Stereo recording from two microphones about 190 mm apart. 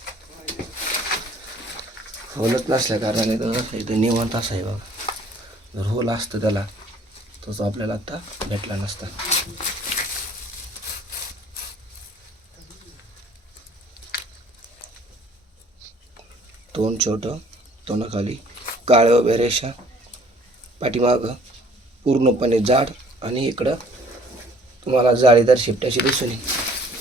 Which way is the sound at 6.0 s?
20° right (ahead or behind).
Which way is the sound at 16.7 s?
30° right (ahead or behind).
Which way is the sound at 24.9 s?
25° right (ahead or behind).